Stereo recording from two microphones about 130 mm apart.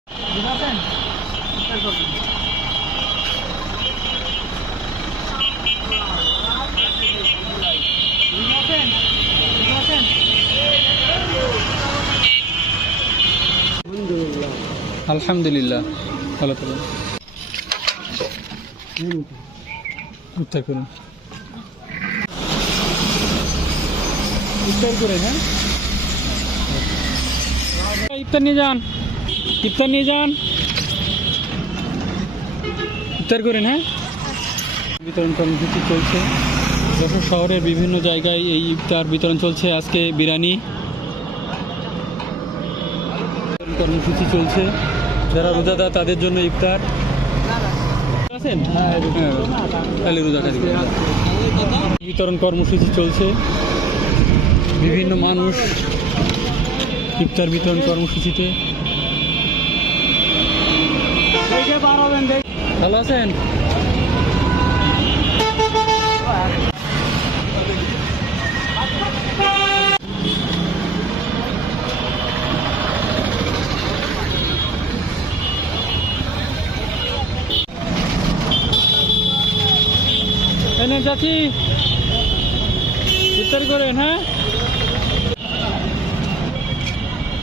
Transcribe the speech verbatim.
আলহামদুলিল্লাহ ভালো থাকুন। উত্তর করুন, উত্তর করে। হ্যাঁ, ইফতার নিয়ে যান, ইফতার নিয়ে যান, ইফতার করেন। হ্যাঁ, বিতরণ কর্মসূচি চলছে যশোর শহরের বিভিন্ন জায়গায়। এই ইফতার বিতরণ চলছে। আজকে বিরিয়ানি কর্মসূচি চলছে। যারা রোজাদার তাদের জন্য ইফতার আছেন, বিতরণ কর্মসূচি চলছে। বিভিন্ন মানুষ ইফতার বিতরণ কর্মসূচিতে। ভালো আছেন? চাচি ইফতার করেন। হ্যাঁ।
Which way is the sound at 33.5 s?
90° left.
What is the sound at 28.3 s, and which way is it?
Speech, 40° left (ahead or behind).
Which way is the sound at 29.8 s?
55° left (ahead or behind).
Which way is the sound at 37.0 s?
80° left.